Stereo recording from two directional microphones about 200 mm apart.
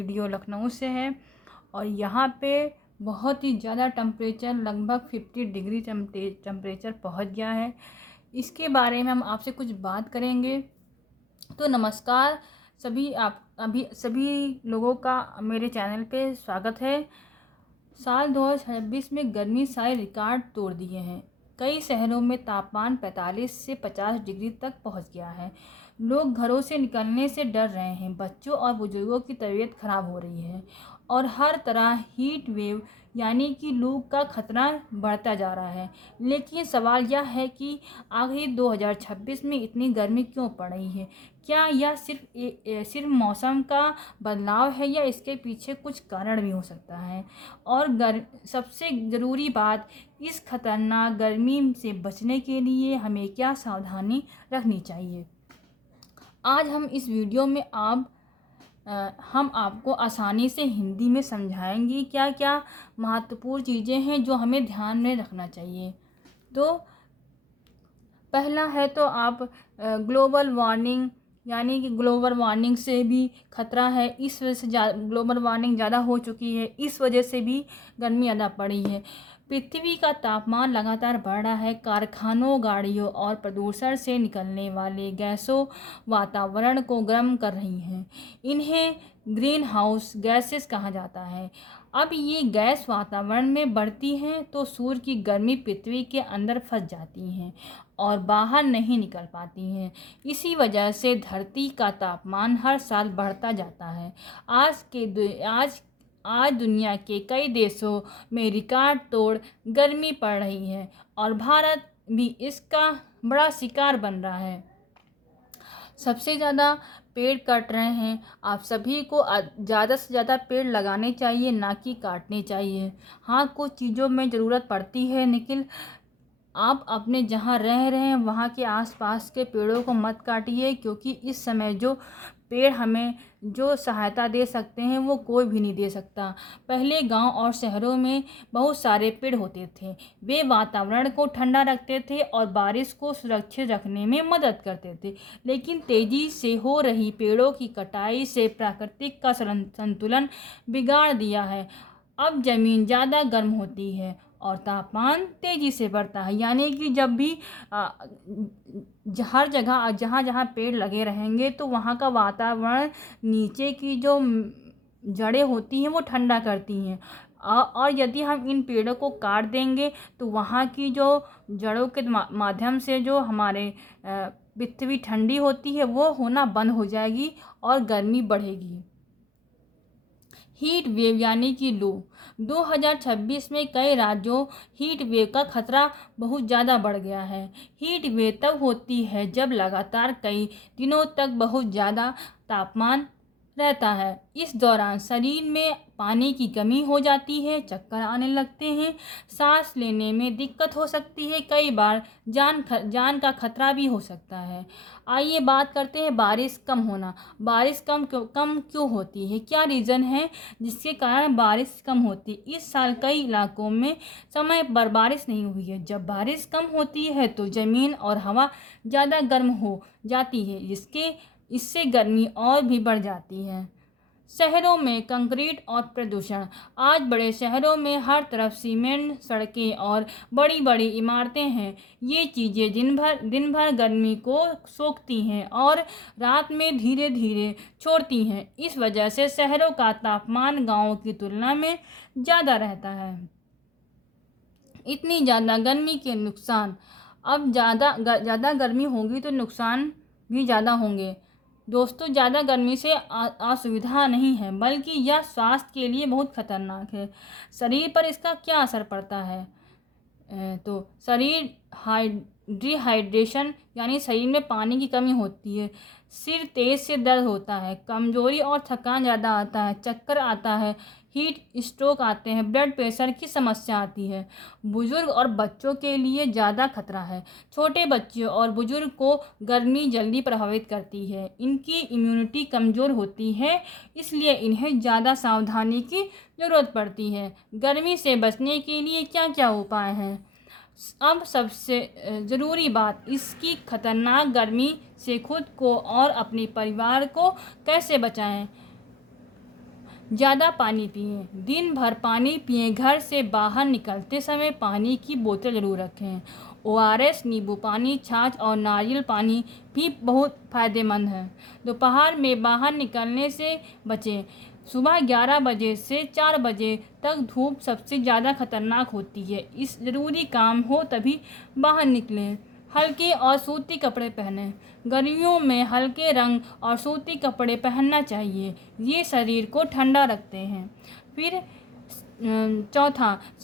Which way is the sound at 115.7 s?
25° left (ahead or behind).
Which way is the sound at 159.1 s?
20° left (ahead or behind).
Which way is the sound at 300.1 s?
25° left (ahead or behind).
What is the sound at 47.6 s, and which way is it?
A woman's voice, 25° left (ahead or behind).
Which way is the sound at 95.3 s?
30° left (ahead or behind).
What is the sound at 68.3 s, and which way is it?
A woman's voice, 20° left (ahead or behind).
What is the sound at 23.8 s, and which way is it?
A woman's voice, 25° left (ahead or behind).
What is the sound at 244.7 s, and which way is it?
A woman's voice, 25° left (ahead or behind).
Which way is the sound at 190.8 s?
30° left (ahead or behind).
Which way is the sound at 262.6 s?
25° left (ahead or behind).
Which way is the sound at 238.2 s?
25° left (ahead or behind).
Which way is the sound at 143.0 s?
35° left (ahead or behind).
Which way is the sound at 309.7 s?
25° left (ahead or behind).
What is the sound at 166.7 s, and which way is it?
A woman's voice, 10° left (ahead or behind).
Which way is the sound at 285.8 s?
20° left (ahead or behind).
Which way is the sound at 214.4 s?
25° left (ahead or behind).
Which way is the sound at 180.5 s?
25° left (ahead or behind).